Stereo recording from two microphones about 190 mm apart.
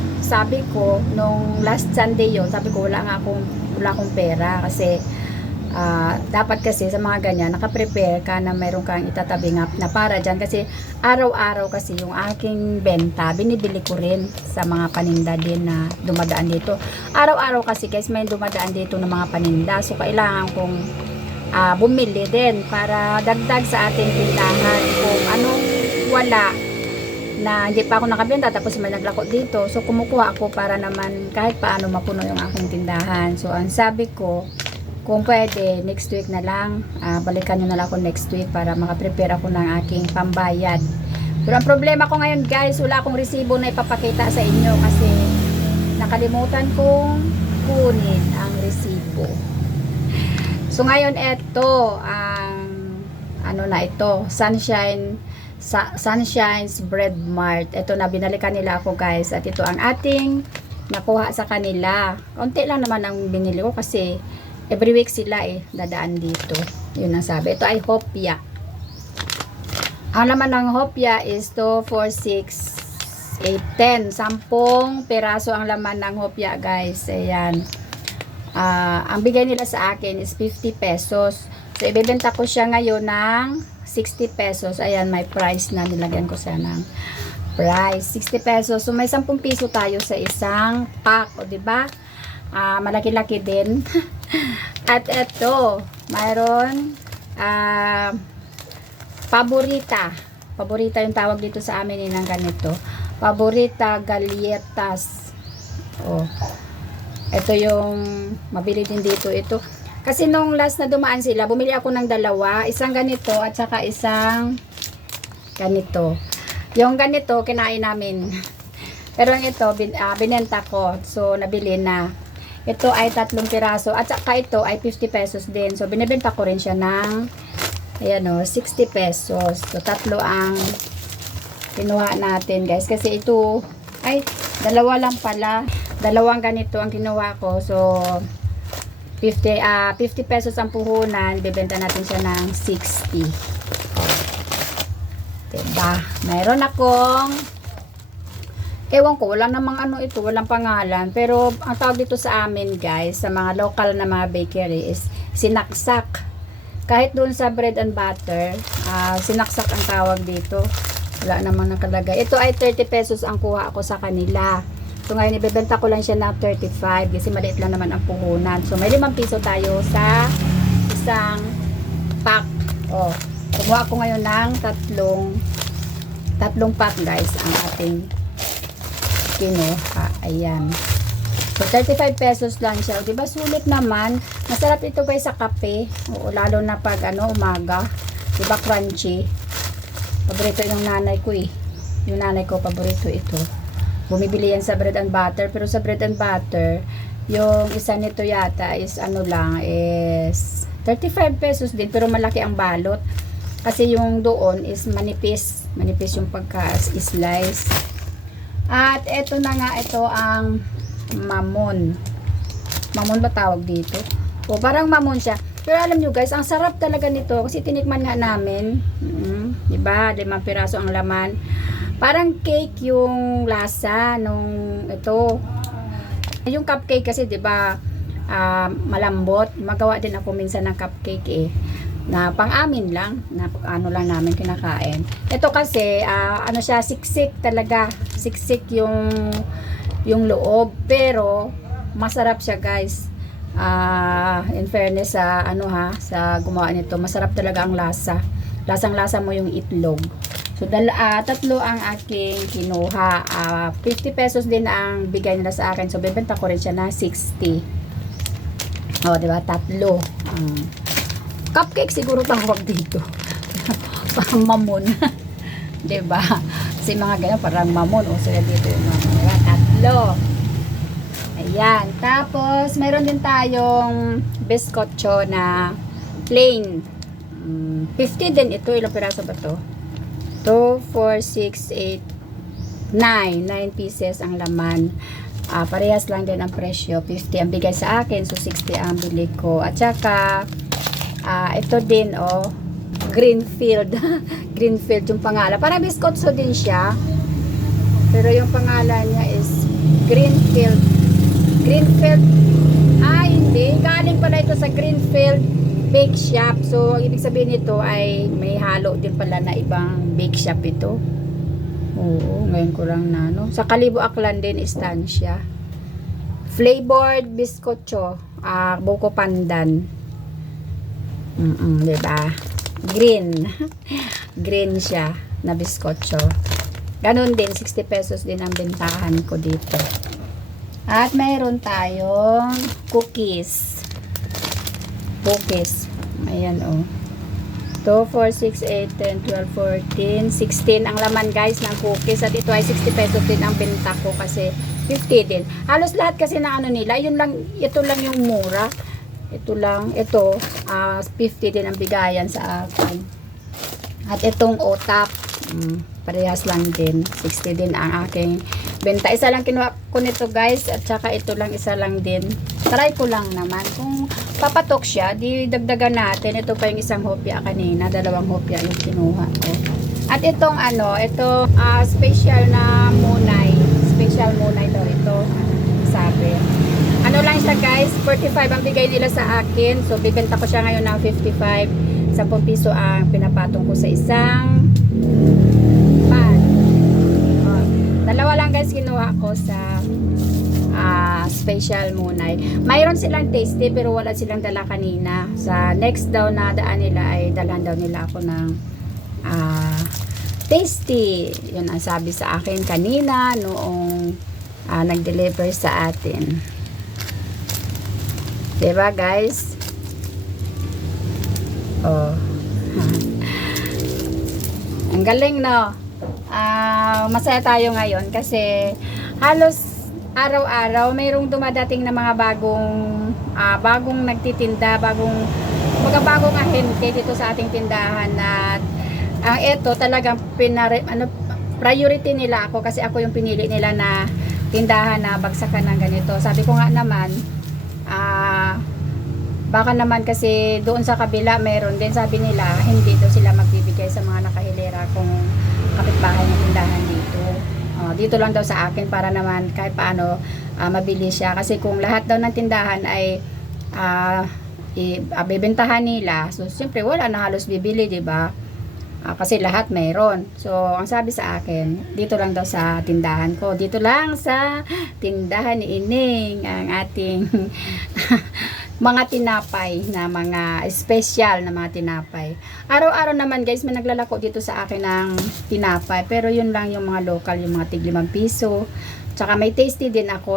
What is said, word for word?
sabi ko, nung last Sunday yon, sabi ko wala nga akong, wala akong pera kasi uh, dapat kasi sa mga ganyan, nakaprepare ka na mayroon kang itatabi nga na para dyan kasi araw-araw kasi yung aking benta, binibili ko rin sa mga paninda din na dumadaan dito. Araw-araw kasi guys, may dumadaan dito ng mga paninda. So, kailangan kong uh, bumili din para dagdag sa ating tindahan kung anong wala na hindi pa ako nakabenta tapos may naglako dito. So kumukuha ako para naman kahit paano mapuno yung aking tindahan. So ang sabi ko, kung pwede next week na lang, uh, balikan nyo na lang ako next week para makaprepare ako ng aking pambayad. Pero ang problema ko ngayon guys, wala akong resibo na ipapakita sa inyo kasi nakalimutan kong kunin ang resibo. So ngayon eto ang ano na ito, Sunshine Sa Sunshine's Bread Mart. Ito na, binalikan nila ako guys. At ito ang ating nakuha sa kanila. Konti lang naman ang binili ko kasi every week sila eh dadaan dito. Yun ang sabi. Ito ay hopya. Ang laman ng hopya is two, four, six, eight, ten. Sampung peraso ang laman ng hopya guys. Ayan. Uh, ang bigay nila sa akin is fifty pesos. So ibebenta ko siya ngayon ng sixty pesos. Ayan, may price na nilagyan ko siya ng price. sixty pesos. So may ten piso tayo sa isang pack, o diba? Uh, malaki-laki din. At ito, mayroon uh, paborita. Paborita yung tawag dito sa amin ng ganito. Paborita galletas. Oh. Ito yung mabili din dito ito. Kasi nung last na dumaan sila, bumili ako ng dalawa. Isang ganito at saka isang ganito. Yung ganito, kinain namin. Pero yung ito, bin, uh, binenta ko. So, nabili na. Ito ay tatlong piraso. At saka ito ay fifty pesos din. So, binibenta ko rin siya ng ayan o, sixty pesos. So, tatlo ang kinuha natin guys. Kasi ito, ay, dalawa lang pala. Dalawang ganito ang kinuha ko. So, fifty, uh, fifty pesos ang puhunan, bibenta natin siya ng sixty. Diba? Mayroon akong, ewan ko, wala namang ano ito, walang pangalan. Pero, ang tawag dito sa amin, guys, sa mga local na mga bakery is sinaksak. Kahit doon sa bread and butter, uh, sinaksak ang tawag dito. Wala namang nakalagay. Ito ay thirty pesos ang kuha ako sa kanila. So ngayon ibebenta ko lang siya na thirty-five kasi maliit lang naman ang puhunan. So may limang piso tayo sa isang pack. Oh, kumuha ko ngayon ng tatlong tatlong pack guys ang ating kinuha. Ayan. So thirty-five pesos lang siya. Di ba sulit naman? Masarap ito guys sa kape. Oo, lalo na pag ano umaga. Di ba crunchy? Paborito yung nanay ko eh. Yung nanay ko paborito ito. Bumibili yan sa bread and butter. Pero sa bread and butter, yung isa nito yata is ano lang, is thirty-five pesos din. Pero malaki ang balot. Kasi yung doon is manipis. Manipis yung pagka-slice. At ito na nga, ito ang mamon. Mamon ba tawag dito? O parang mamon siya. Pero alam nyo guys, ang sarap talaga nito. Kasi tinikman nga namin. Mm-hmm. Diba? Limang piraso ang laman. Parang cake yung lasa nung ito. Yung cupcake kasi 'di ba uh, malambot. Magawa din ako minsan ng cupcake eh. Na pang-amin lang, na ano lang namin kinakain. Ito kasi uh, ano siya siksik talaga. Siksik yung yung loob pero masarap siya guys. Uh, in fairness sa ano ha, sa gumawa nito, masarap talaga ang lasa. Lasang-lasa mo yung itlog. So, dal uh, tatlo ang aking kinuha. Uh, fifty pesos din ang bigay nila sa akin. So, bebenta ko rin siya na sixty. O, oh, diba? Tatlo. Um, cupcake siguro tawag dito. Parang mamon. Diba? Kasi mga ganyan, parang mamon. O, sila dito yung mamon. Diba? Tatlo. Ayan. Tapos, meron din tayong biscotcho na plain. Um, fifty din ito. Ilang piraso ba to? two, four, six, eight, nine. nine pieces ang laman. Uh, parehas lang din ang presyo. fifty ang bigay sa akin. So, sixty ang bili ko. At saka, uh, ito din, oh, Greenfield. Greenfield yung pangalan. Parang biscotso din siya. Pero yung pangalan niya is Greenfield. Greenfield. Ah, hindi. Galing pala ito sa Greenfield Bake Shop. So, ibig sabihin nito ay may halo din pala na ibang bake shop ito. Oo, ngayon ko lang na, no? Sa Kalibo Aklan din, istansya. Flavored biscotcho. Uh, Buko Pandan. Mm -mm, diba? Green. Green siya na biscotcho. Ganun din, sixty pesos din ang bentahan ko dito. At mayroon tayong cookies. Cookies. Ayan, oh. two, four, six, eight, ten, twelve, fourteen, sixteen ang laman guys ng cookies. At ito ay sixty pesos din ang benta ko kasi fifty din. Halos lahat kasi na ano nila, yun lang, ito lang yung mura. Ito lang, ito, uh, fifty din ang bigayan sa akin. At itong otap, um, parehas lang din, sixty din ang aking benta. Isa lang kinuha ko nito guys, at saka ito lang, isa lang din. Try ko lang naman. Kung papatok siya, di dagdagan natin. Ito pa yung isang hopya kanina. Dalawang hopya yung kinuha ko. At itong ano, ito uh, special na munay. Special munay daw ito. Sabi. Ano lang siya guys, forty-five ang bigay nila sa akin. So, bibenta ko siya ngayon ng fifty-five. ten piso ang pinapatong ko sa isang pan. Oh, dalawa lang guys kinuha ko sa Uh, special munay. Mayroon silang tasty pero wala silang dala kanina. Sa next daw na daan nila ay dalan daw nila ako ng uh, tasty. Yun ang sabi sa akin kanina noong uh, nag-deliver sa atin. Diba guys? Oh. Ang galing no? Uh, masaya tayo ngayon kasi halos araw-araw mayroong dumadating na mga bagong uh, bagong nagtitinda, bagong mga bagong ahente dito sa ating tindahan. At ang uh, ito talagang pinare, ano, priority nila ako kasi ako yung pinili nila na tindahan na bagsakan ng ganito. Sabi ko nga naman uh, baka naman kasi doon sa kabila mayroon din, sabi nila hindi daw sila magbibigay sa mga nakahilera kung kapitbahay ng tindahan dito. Uh, dito lang daw sa akin para naman kahit paano uh, mabili siya. Kasi kung lahat daw ng tindahan ay uh, ibebentahan nila, so siyempre wala na halos bibili, diba? Uh, kasi lahat mayroon. So, ang sabi sa akin, dito lang daw sa tindahan ko. Dito lang sa tindahan ni Ining ang ating mga tinapay na mga special na mga tinapay. Araw-araw naman guys, may naglalako dito sa akin ng tinapay. Pero yun lang yung mga local, yung mga tig limang piso. Tsaka may tasty din ako.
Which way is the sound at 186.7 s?
20° left (ahead or behind).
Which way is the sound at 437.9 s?
10° left (ahead or behind).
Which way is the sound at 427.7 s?
15° left (ahead or behind).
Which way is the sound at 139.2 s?
15° left (ahead or behind).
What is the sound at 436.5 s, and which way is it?
A woman's voice, 10° left (ahead or behind).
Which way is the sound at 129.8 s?
10° left (ahead or behind).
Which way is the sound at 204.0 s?
15° left (ahead or behind).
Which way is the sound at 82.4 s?
20° left (ahead or behind).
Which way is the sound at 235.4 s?
15° left (ahead or behind).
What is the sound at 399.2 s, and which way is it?
A woman's voice, 5° left (ahead or behind).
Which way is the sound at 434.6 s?
15° left (ahead or behind).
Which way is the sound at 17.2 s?
10° left (ahead or behind).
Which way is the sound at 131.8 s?
10° left (ahead or behind).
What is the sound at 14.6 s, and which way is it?
Speech, 5° left (ahead or behind).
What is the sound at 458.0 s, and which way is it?
A woman's voice, 10° left (ahead or behind).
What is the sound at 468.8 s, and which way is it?
A woman's voice, 15° left (ahead or behind).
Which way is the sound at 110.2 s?
15° left (ahead or behind).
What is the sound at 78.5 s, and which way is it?
A woman's voice, 20° left (ahead or behind).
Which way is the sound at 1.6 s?
15° left (ahead or behind).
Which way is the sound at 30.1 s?
5° left (ahead or behind).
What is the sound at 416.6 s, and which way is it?
A woman's voice, centre (ahead or behind).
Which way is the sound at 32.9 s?
5° left (ahead or behind).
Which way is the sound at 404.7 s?
10° left (ahead or behind).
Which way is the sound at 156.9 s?
15° left (ahead or behind).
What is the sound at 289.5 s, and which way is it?
A woman's voice, 5° left (ahead or behind).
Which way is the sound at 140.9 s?
5° left (ahead or behind).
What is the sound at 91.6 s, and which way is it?
A woman's voice, 10° left (ahead or behind).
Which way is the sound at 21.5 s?
5° left (ahead or behind).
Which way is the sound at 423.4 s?
15° left (ahead or behind).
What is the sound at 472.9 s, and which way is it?
A woman's voice, 15° left (ahead or behind).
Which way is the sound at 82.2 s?
10° left (ahead or behind).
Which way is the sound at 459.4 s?
10° left (ahead or behind).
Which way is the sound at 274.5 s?
10° left (ahead or behind).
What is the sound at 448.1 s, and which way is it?
A woman's voice, 15° left (ahead or behind).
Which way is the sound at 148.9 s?
20° left (ahead or behind).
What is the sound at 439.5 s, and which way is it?
A woman's voice, 10° left (ahead or behind).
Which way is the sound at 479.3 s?
15° left (ahead or behind).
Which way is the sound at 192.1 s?
15° left (ahead or behind).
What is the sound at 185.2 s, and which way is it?
A woman's voice, 20° left (ahead or behind).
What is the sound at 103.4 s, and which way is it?
A woman's voice, 20° left (ahead or behind).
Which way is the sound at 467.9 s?
15° left (ahead or behind).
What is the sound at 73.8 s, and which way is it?
Speech, 10° left (ahead or behind).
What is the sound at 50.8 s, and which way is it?
A woman's voice, 15° left (ahead or behind).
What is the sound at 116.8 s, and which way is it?
Speech, 15° left (ahead or behind).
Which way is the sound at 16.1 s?
5° right (ahead or behind).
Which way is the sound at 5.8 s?
15° left (ahead or behind).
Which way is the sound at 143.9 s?
35° left (ahead or behind).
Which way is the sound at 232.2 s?
20° left (ahead or behind).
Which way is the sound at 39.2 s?
10° left (ahead or behind).